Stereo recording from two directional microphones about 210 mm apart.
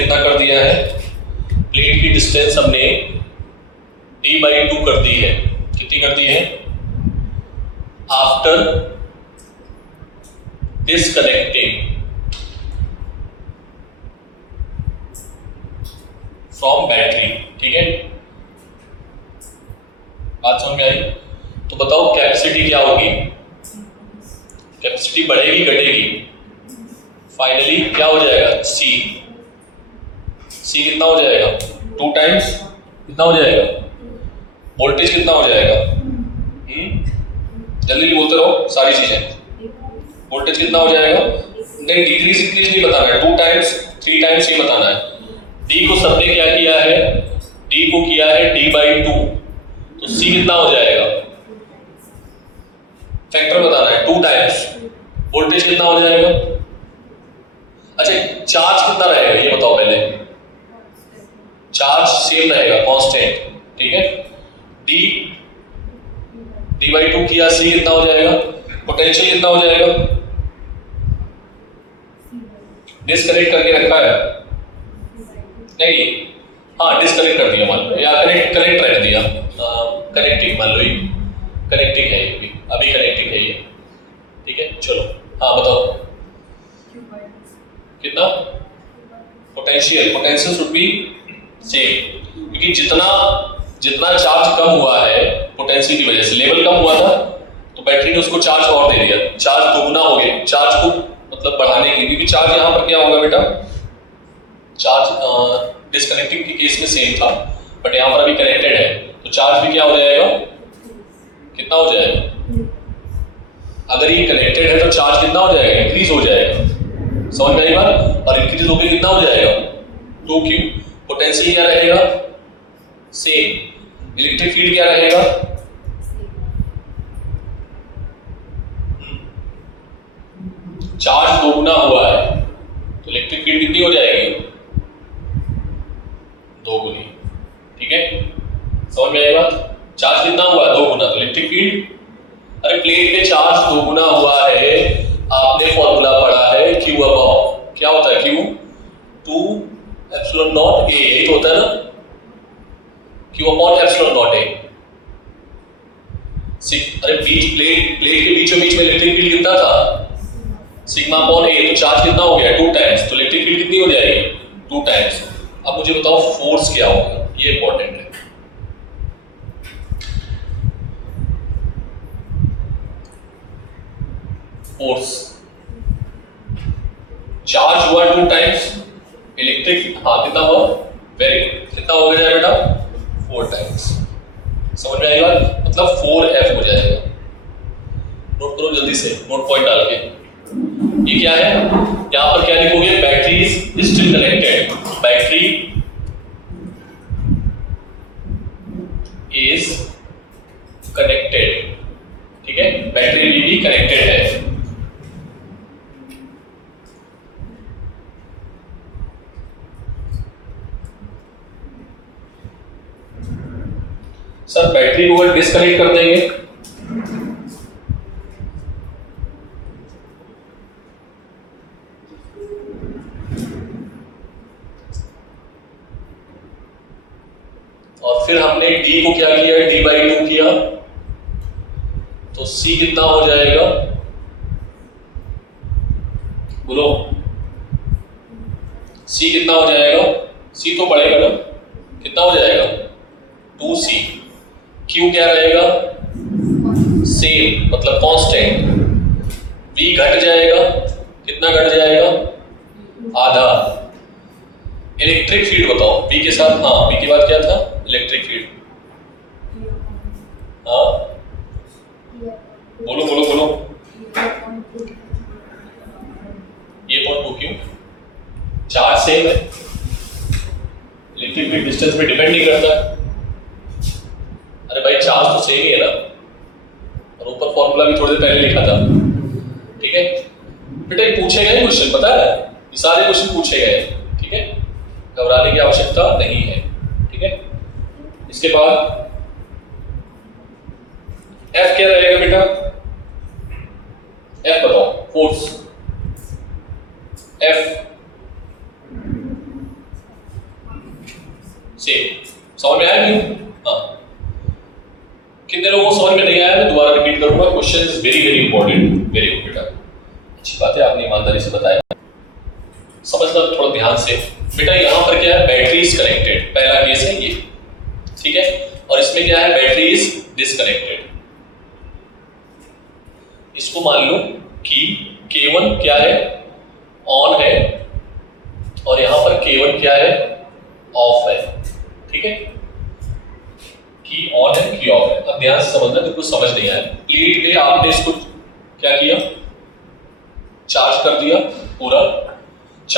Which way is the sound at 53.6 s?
20° left (ahead or behind).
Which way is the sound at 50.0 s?
10° left (ahead or behind).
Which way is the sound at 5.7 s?
20° left (ahead or behind).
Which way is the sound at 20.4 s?
20° left (ahead or behind).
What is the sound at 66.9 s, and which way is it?
A man's voice, 20° left (ahead or behind).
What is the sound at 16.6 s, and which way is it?
A man's voice, 15° left (ahead or behind).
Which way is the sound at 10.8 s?
10° left (ahead or behind).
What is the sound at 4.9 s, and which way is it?
A man's voice, 10° left (ahead or behind).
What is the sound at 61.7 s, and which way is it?
A man's voice, 20° left (ahead or behind).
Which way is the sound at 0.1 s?
20° left (ahead or behind).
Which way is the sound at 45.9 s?
10° left (ahead or behind).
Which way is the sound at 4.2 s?
10° left (ahead or behind).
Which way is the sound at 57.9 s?
15° left (ahead or behind).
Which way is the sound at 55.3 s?
15° left (ahead or behind).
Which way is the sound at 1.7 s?
10° left (ahead or behind).